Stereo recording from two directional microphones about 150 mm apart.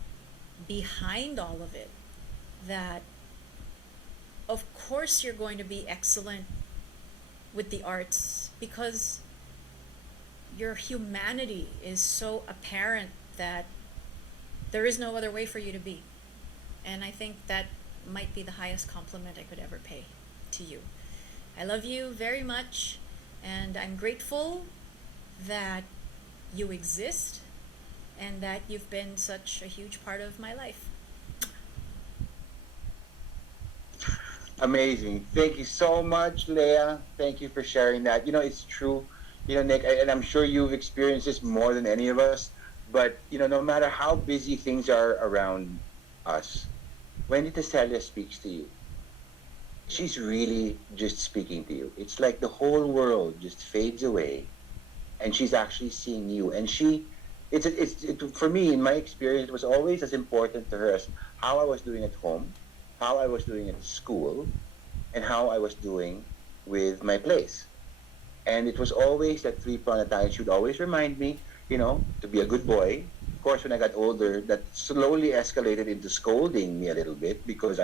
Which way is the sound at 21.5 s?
15° left (ahead or behind).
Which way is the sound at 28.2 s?
20° left (ahead or behind).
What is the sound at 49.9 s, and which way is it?
A man's voice, 20° left (ahead or behind).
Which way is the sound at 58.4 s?
20° left (ahead or behind).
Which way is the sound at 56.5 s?
15° left (ahead or behind).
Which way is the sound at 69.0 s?
20° left (ahead or behind).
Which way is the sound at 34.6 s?
15° left (ahead or behind).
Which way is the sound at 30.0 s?
15° left (ahead or behind).